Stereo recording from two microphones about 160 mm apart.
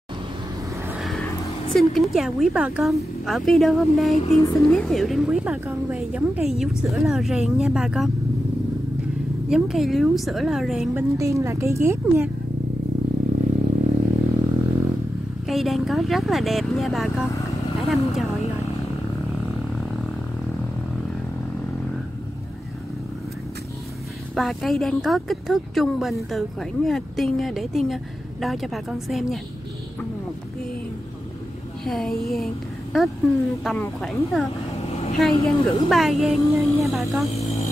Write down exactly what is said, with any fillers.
Xin kính chào quý bà con. Ở video hôm nay Tiên xin giới thiệu đến quý bà con về giống cây vú sữa lò rèn nha bà con. Giống cây vú sữa lò rèn bên Tiên là cây ghép nha. Cây đang có rất là đẹp nha bà con, đã đâm chồi rồi. Và cây đang có kích thước trung bình từ khoảng Tiên để Tiên đo cho bà con xem nha. Một gan, hai gan, nó tầm khoảng hai gan rưỡi ba gan nha bà con.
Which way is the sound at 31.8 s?
Centre (ahead or behind).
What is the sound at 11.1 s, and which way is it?
Speech, 20° right (ahead or behind).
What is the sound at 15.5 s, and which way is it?
A woman's voice, centre (ahead or behind).